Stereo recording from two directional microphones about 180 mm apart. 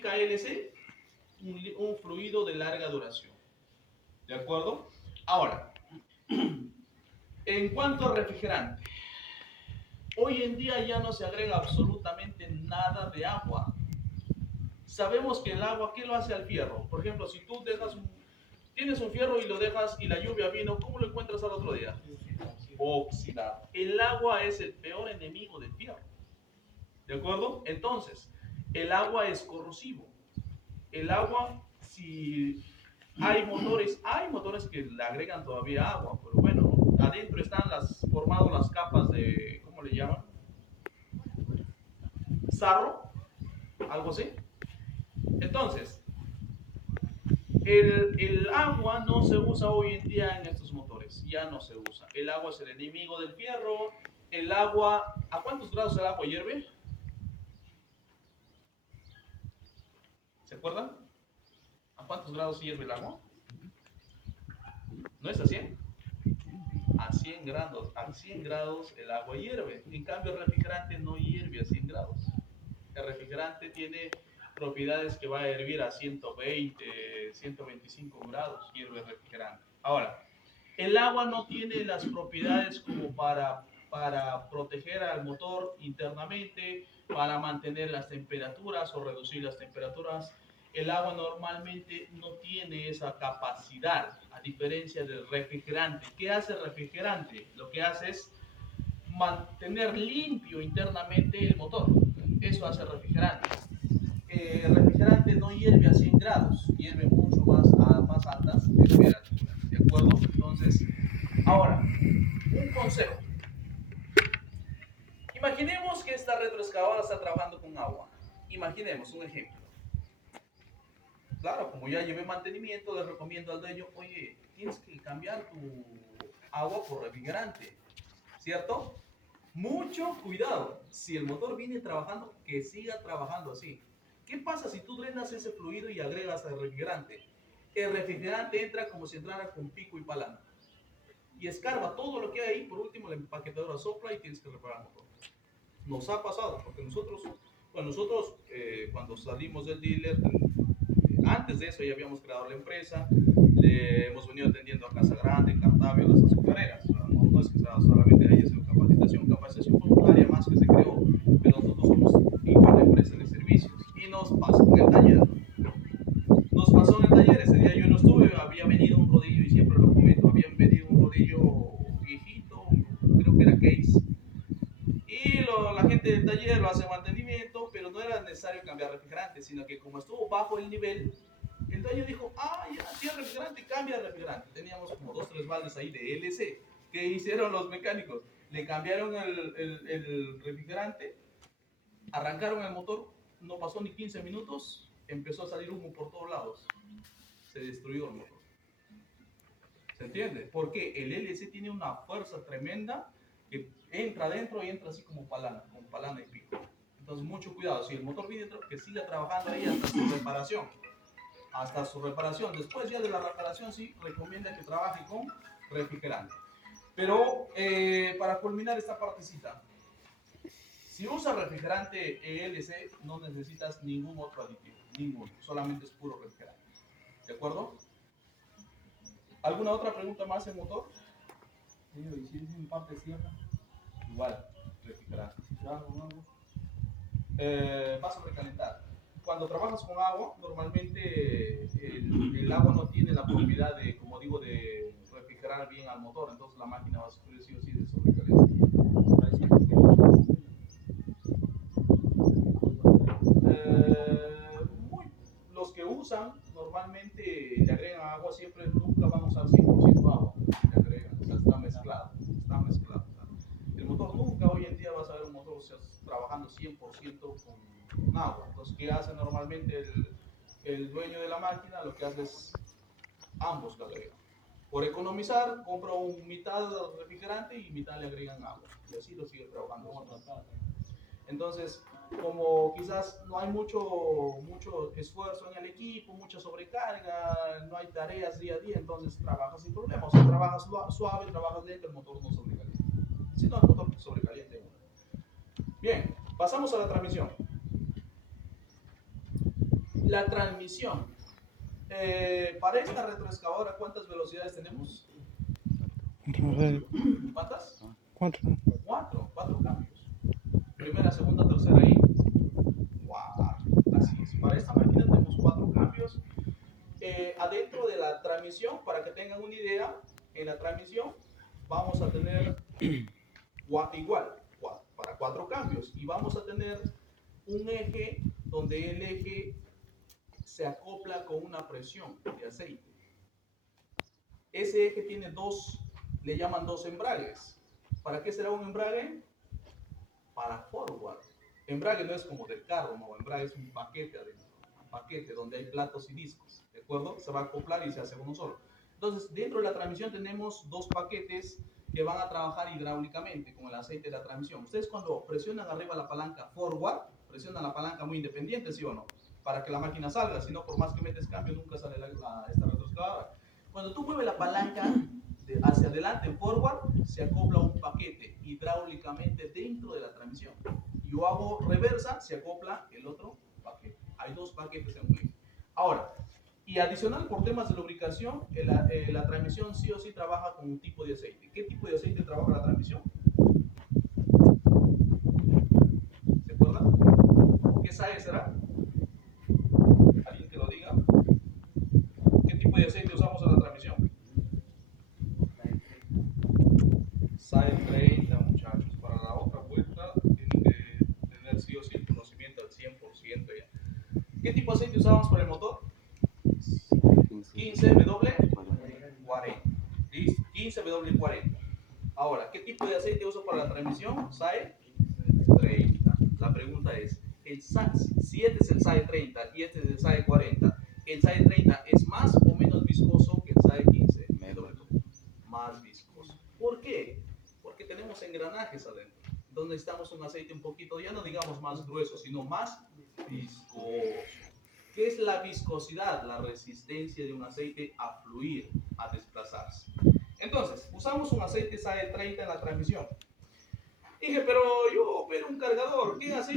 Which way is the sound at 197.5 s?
10° right (ahead or behind).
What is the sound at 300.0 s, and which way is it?
A man's voice, 20° right (ahead or behind).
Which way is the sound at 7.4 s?
20° right (ahead or behind).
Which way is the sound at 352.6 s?
20° right (ahead or behind).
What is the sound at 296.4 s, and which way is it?
A man's voice, 15° right (ahead or behind).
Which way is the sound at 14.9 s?
15° right (ahead or behind).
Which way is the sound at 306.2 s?
45° right (ahead or behind).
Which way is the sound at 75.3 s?
15° right (ahead or behind).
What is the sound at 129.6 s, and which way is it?
A man's voice, 10° right (ahead or behind).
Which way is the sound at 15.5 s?
5° right (ahead or behind).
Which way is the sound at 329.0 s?
15° right (ahead or behind).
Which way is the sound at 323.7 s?
15° right (ahead or behind).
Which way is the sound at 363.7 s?
20° right (ahead or behind).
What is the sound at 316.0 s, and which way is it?
Speech, 20° right (ahead or behind).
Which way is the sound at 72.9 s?
20° right (ahead or behind).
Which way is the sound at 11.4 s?
25° right (ahead or behind).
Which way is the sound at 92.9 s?
20° right (ahead or behind).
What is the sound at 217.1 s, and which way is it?
Speech, 10° right (ahead or behind).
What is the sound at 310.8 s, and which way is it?
Speech, 15° right (ahead or behind).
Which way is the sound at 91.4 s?
15° right (ahead or behind).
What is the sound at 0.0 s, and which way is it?
Speech, 20° right (ahead or behind).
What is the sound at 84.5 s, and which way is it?
A man's voice, 15° right (ahead or behind).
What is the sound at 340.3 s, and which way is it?
Speech, 15° right (ahead or behind).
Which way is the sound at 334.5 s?
15° right (ahead or behind).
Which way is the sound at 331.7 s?
15° right (ahead or behind).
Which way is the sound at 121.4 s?
15° right (ahead or behind).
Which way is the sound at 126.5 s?
10° right (ahead or behind).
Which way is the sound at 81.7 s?
20° right (ahead or behind).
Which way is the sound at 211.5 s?
15° right (ahead or behind).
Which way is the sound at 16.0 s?
15° right (ahead or behind).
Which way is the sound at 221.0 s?
10° right (ahead or behind).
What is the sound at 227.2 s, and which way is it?
Speech, 15° right (ahead or behind).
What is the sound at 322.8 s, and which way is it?
Speech, 90° right.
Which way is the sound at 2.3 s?
25° right (ahead or behind).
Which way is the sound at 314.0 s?
20° right (ahead or behind).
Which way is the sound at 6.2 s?
Centre (ahead or behind).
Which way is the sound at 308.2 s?
40° right (ahead or behind).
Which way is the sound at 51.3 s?
20° right (ahead or behind).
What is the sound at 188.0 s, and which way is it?
Speech, 10° right (ahead or behind).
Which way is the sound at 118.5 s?
15° right (ahead or behind).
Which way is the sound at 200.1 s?
10° right (ahead or behind).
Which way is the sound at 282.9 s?
15° right (ahead or behind).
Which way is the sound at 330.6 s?
15° right (ahead or behind).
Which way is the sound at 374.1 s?
15° right (ahead or behind).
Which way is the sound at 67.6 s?
20° right (ahead or behind).